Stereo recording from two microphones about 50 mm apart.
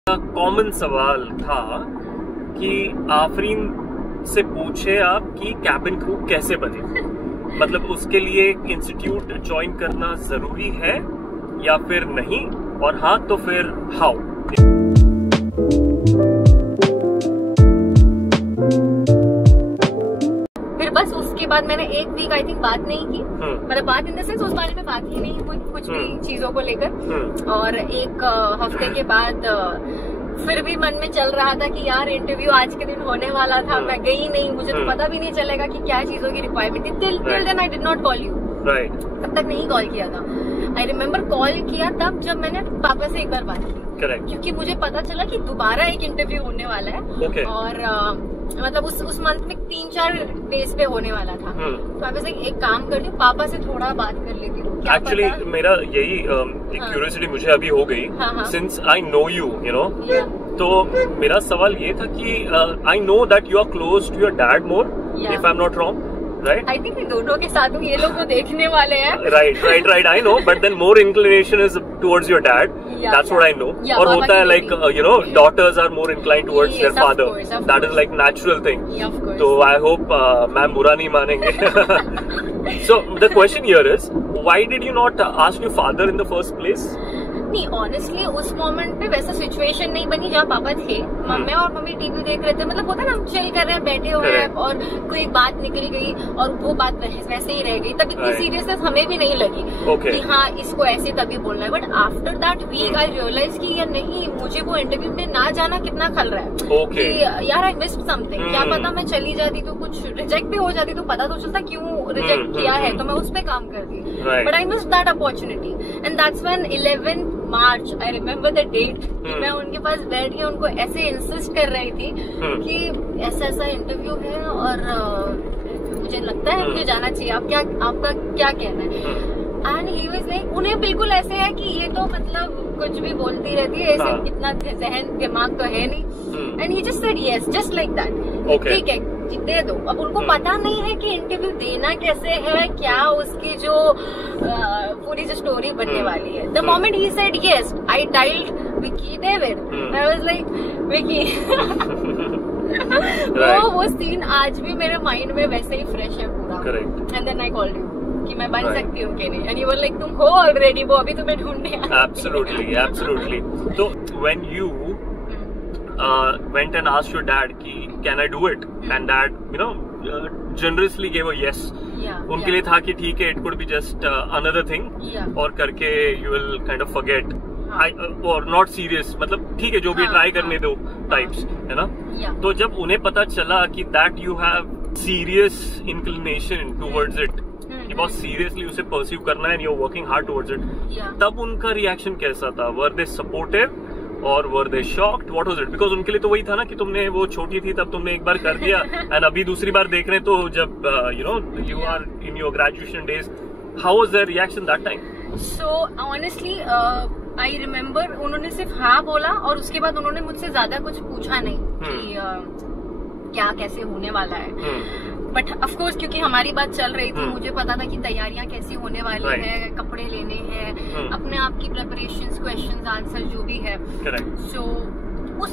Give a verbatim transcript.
Common सवाल था कि आफरीन से पूछे आप कि कैबिन क्रू कैसे बने, मतलब उसके लिए इंस्टीट्यूट ज्वाइन करना जरूरी है या फिर नहीं, और हाँ तो फिर हाउ। फिर बस उसके बाद मैंने एक वीक आई थिंक बात नहीं की, मतलब बात इन द सेंस उस बारे में बात ही नहीं हुई कुछ भी चीजों को लेकर। और एक हफ्ते के बाद फिर भी मन में चल रहा था कि यार इंटरव्यू आज के दिन होने वाला था, मैं गई नहीं, मुझे तो पता भी नहीं चलेगा कि क्या चीजों की रिक्वायरमेंट थी। Till then I did not call you, तब तक नहीं कॉल किया था। आई रिमेम्बर कॉल किया तब जब मैंने पापा से एक बार बात की, Correct. क्योंकि मुझे पता चला कि दोबारा एक इंटरव्यू होने वाला है, okay. और आ, मतलब उस उस मंथ में तीन चार डेज पे होने वाला था। hmm. तो पापा से एक काम करती हूँ, पापा से थोड़ा बात कर लेती हूँ। एक्चुअली मेरा यही क्यूरियोसिटी हाँ. मुझे अभी हो गई, since I know you you know, तो मेरा सवाल ये था कि I know that you are close to your dad more, if I am not wrong, right? I think दोनों के साथ हूँ, ये लोग तो देखने वाले हैं। Right right right I know, but then more inclination is towards your dad, that's what I know. और होता है like you know daughters are more inclined towards their father, that is like natural thing. तो I hope ma'am बुरा नहीं मानेंगे। So the question here is, why did you not ask your father in the first place? नहीं, honestly उस moment पे वैसा situation नहीं बनी जहाँ पापा थे। मम्मी और मम्मी टीवी देख रहे थे, मतलब होता ना हम चिल कर रहे हैं, बैठे हुए हैं, और कोई बात निकल गई और वो बात वैसे ही रह गई, तब इतनी सीरियसनेस हमें भी नहीं लगी okay. कि हाँ इसको ऐसे तभी बोलना है। But after that week I realise कि यार नहीं, मुझे वो इंटरव्यू में ना जाना कितना खल रहा है okay. कि यार आई मिस्ड समथिंग। क्या पता मैं चली जाती तो कुछ रिजेक्ट भी हो जाती, तो पता तो चलता क्यों रिजेक्ट किया है, तो मैं उस पर काम करती। But I missed that opportunity, and that's when eleven March, I remember the date, मैं उनके पास बैठ के उनको ऐसे इंसिस्ट कर रही थी कि ऐसा ऐसा इंटरव्यू है और uh, मुझे लगता है मुझे जाना चाहिए, आप क्या आपका क्या कहना है? एंड ही वाज लाइक, उन्हें बिल्कुल ऐसे है कि ये तो मतलब कुछ भी बोलती रहती है, ऐसे इतना जहन दिमाग तो है नहीं। And he just said yes, just like that, ठीक है दे दो। अब उनको पता नहीं है कि इंटरव्यू देना कैसे है, क्या उसकी जो पूरी जो स्टोरी बनने वाली है। The moment he said yes, I dialled Vicky David. I was like Vicky. वो वो सीन आज भी मेरे माइंड में वैसे ही फ्रेश है पूरा। And then I called you कि मैं बन right. सकती हूँ कि नहीं, एंड यू वर लाइक तुम हो ऑलरेडी, वो अभी तुम्हें ढूंढने आया। Absolutely absolutely. तो when you Uh, went and asked your dad कि can I do it, hmm. and dad you know uh, generously gave a yes. Yeah, उनके yeah. लिए था कि ठीक है, it could be just uh, another thing, yeah. और करके you will kind of forget, हाँ. I, uh, or not serious, मतलब ठीक है जो भी ट्राई करने दो types, है ना? yeah. तो जब उन्हें पता चला कि that you have serious inclination towards it, कि बहुत सीरियसली उसे परस्यू करना है, and you're working hard towards it, yeah. तब उनका रिएक्शन कैसा था? Were they supportive? और वर दे shocked? What was it? Because उनके लिए तो वही था ना कि तुमने वो छोटी थी तब तुमने एक बार कर दिया, एंड अभी दूसरी बार देख रहे तो जब you know you are in your graduation days, how was their reaction that time? So honestly I remember उन्होंने सिर्फ हाँ बोला, और उसके बाद उन्होंने मुझसे ज्यादा कुछ पूछा नहीं कि uh, क्या कैसे होने वाला है। बट ऑफ कोर्स क्योंकि हमारी बात चल रही थी, मुझे पता था कि तैयारियां कैसी होने वाली right. है, कपड़े लेने हैं, अपने आप की प्रिपरेशंस, क्वेश्चंस, आंसर जो भी है। सो so, उस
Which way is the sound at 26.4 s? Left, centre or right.
Right.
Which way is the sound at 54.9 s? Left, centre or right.
Left.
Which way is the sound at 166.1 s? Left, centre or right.
Centre.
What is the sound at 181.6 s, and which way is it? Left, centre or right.
Speech, left.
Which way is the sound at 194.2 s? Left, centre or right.
Centre.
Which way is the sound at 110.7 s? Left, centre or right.
Right.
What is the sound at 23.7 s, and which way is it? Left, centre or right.
Speech, right.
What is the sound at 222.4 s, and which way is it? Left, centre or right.
Speech, right.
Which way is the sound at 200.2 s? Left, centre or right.
Left.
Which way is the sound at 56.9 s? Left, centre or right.
Left.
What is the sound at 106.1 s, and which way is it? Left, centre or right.
Speech, right.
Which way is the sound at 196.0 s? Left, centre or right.
Left.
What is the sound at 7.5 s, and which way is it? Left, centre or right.
Speech, left.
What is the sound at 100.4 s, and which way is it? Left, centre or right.
Speech, right.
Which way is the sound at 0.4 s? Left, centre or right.
Left.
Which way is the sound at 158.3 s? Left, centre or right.
Right.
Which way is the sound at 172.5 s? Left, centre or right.
Centre.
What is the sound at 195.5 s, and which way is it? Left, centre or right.
A man's voice, centre.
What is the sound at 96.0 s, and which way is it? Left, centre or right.
Speech, right.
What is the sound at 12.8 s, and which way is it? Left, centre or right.
Speech, left.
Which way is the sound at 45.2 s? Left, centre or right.
Right.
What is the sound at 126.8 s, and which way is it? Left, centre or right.
Speech, right.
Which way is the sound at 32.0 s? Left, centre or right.
Right.